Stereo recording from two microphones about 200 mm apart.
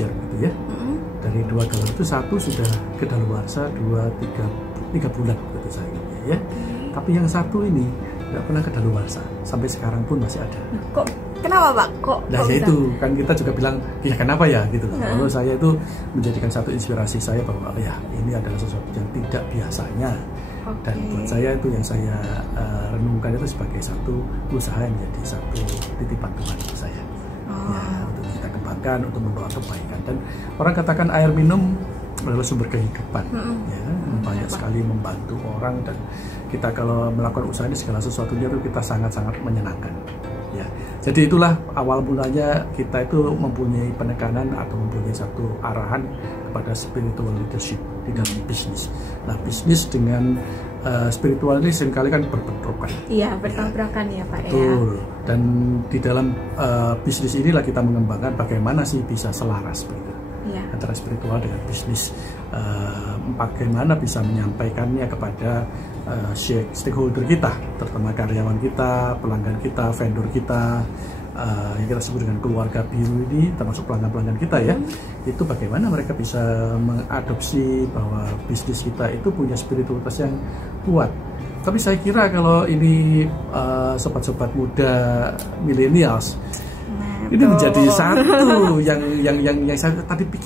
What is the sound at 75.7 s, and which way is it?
Speech, 15° left (ahead or behind).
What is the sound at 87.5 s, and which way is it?
Speech, 15° left (ahead or behind).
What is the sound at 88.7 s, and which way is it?
Speech, 15° left (ahead or behind).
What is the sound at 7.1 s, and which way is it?
A man's voice, 10° left (ahead or behind).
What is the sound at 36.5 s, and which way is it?
A man's voice, 15° left (ahead or behind).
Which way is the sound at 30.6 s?
15° left (ahead or behind).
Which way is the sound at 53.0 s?
15° right (ahead or behind).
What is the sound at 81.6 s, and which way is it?
Speech, 15° left (ahead or behind).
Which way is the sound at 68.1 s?
15° left (ahead or behind).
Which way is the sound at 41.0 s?
15° left (ahead or behind).